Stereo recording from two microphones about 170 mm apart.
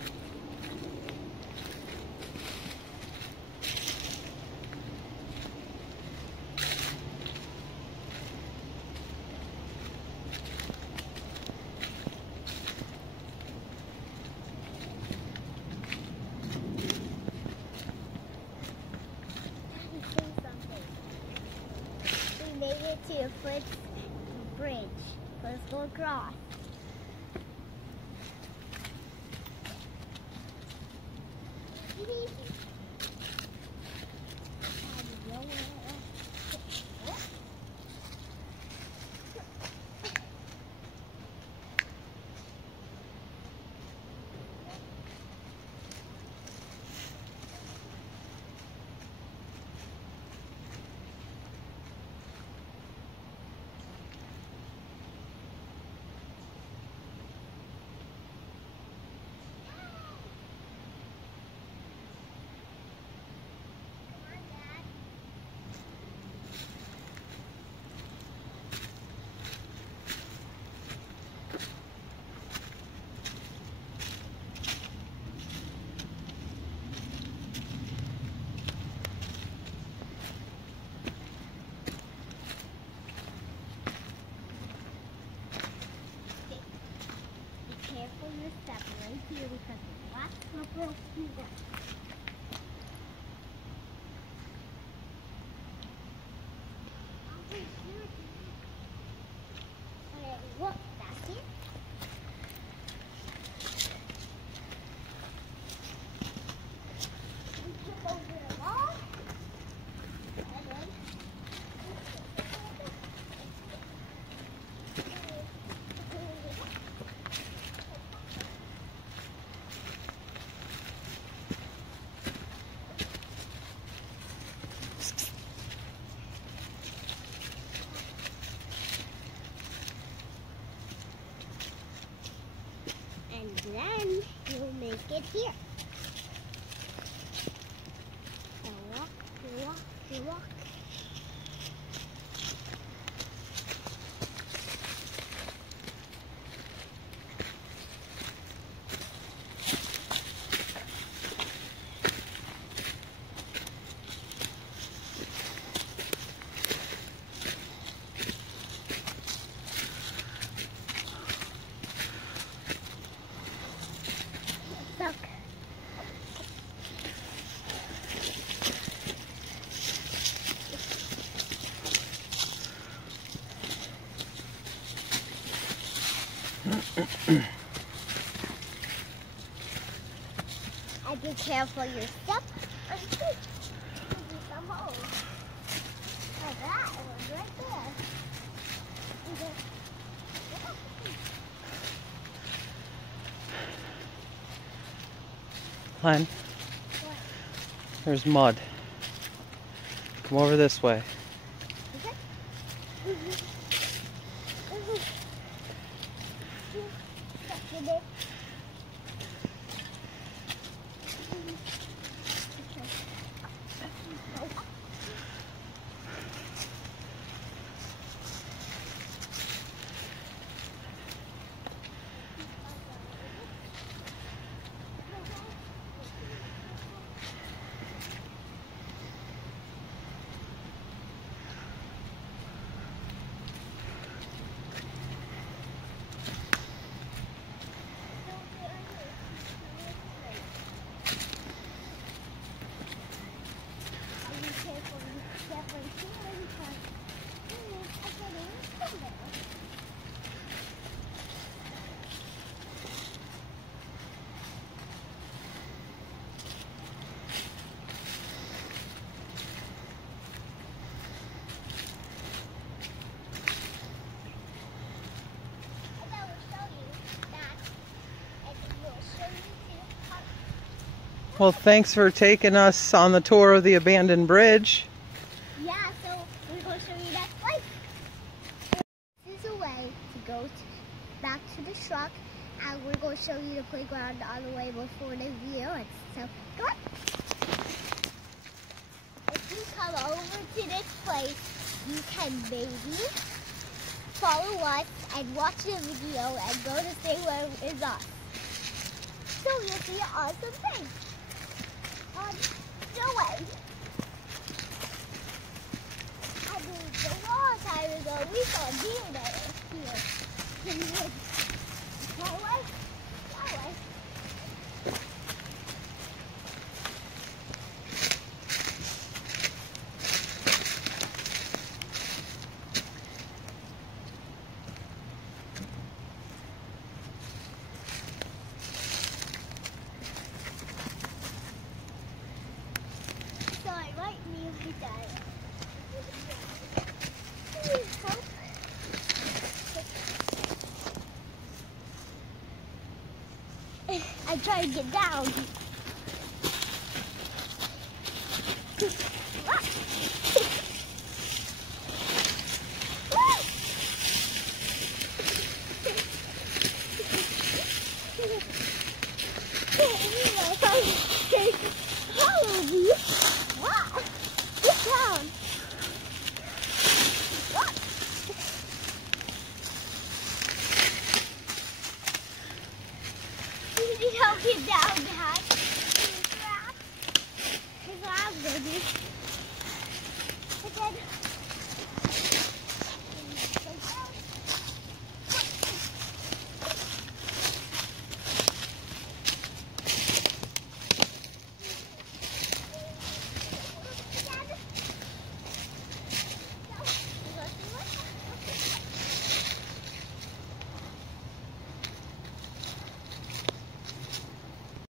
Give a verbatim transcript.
To your foot bridge. Let's go across. Step right here because there's lots of ropes to go. Okay, look, that's it. We took over the wall. And then then you'll make it here. So walk, you walk, you walk. Look. And be careful your step. Some holes. Like that, it was right there. Len, there's mud. Come over this way. Well, thanks for taking us on the tour of the abandoned bridge. Yeah, so we're going to show you that place. This is a way to go to, back to the truck, and we're going to show you the playground on the way before the view. So, go on. If you come over to this place, you can maybe follow us and watch the video and go to see where is us. So you'll see an awesome thing. On the way. I mean, a long time ago, we saw deer there here. Can you go that way? That way. I try to get down. Follow me. Wow. Get down. Help you down, Dad. Here's what I'm going to do. And then,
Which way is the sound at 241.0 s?
70° right (ahead or behind).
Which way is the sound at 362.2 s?
30° right (ahead or behind).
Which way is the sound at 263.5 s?
75° right (ahead or behind).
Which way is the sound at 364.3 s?
25° right (ahead or behind).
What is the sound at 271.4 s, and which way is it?
Speech, 25° left (ahead or behind).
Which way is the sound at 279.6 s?
15° left (ahead or behind).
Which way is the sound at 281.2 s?
15° left (ahead or behind).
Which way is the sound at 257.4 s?
60° right (ahead or behind).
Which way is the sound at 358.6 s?
60° right (ahead or behind).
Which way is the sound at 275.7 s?
10° left (ahead or behind).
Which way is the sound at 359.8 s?
45° right (ahead or behind).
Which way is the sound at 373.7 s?
5° left (ahead or behind).